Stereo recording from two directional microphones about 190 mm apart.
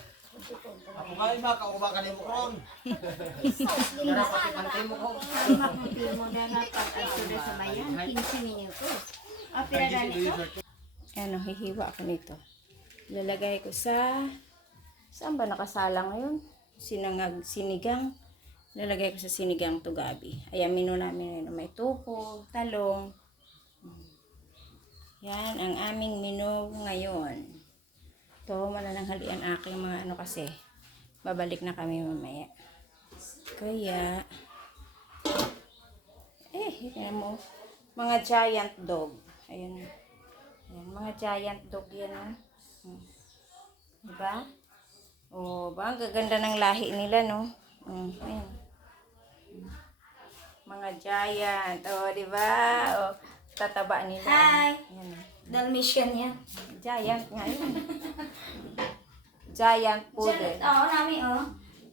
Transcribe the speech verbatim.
Ako nga yung makakumakan mo kron. Gara pati pantay mo ko. Makapil mo na na pag-alto sa bayan. quince minutos. Apira ganito. Ano, hihiwa ako nito. Lalagay ko sa... Saan ba nakasala ngayon? Sinangag, sinigang. Lalagay ko sa sinigang to gabi. Ayan, menu namin yun. May tupo, talong. Yan ang aming menu ngayon. Ito, manananghalian aking mga ano kasi. Babalik na kami mamaya. Kaya, eh, yan mo. Mga giant dog. Ayun. Ayan, mga giant dog yan. Oh. Diba? Oh, ba? Ang gaganda ng lahi nila, no? Um, ayan. Mga giant. Oh, diba? Oh, tataba nila. Hi! Ayan. Dalmatian yan. Giant nga yun. Giant poodle. Oo, oh, namin, oh.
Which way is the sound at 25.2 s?
25° left (ahead or behind).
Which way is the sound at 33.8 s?
25° left (ahead or behind).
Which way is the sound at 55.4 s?
60° left (ahead or behind).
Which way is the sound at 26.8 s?
15° left (ahead or behind).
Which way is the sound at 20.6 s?
25° left (ahead or behind).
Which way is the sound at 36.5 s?
20° left (ahead or behind).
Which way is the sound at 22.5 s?
10° left (ahead or behind).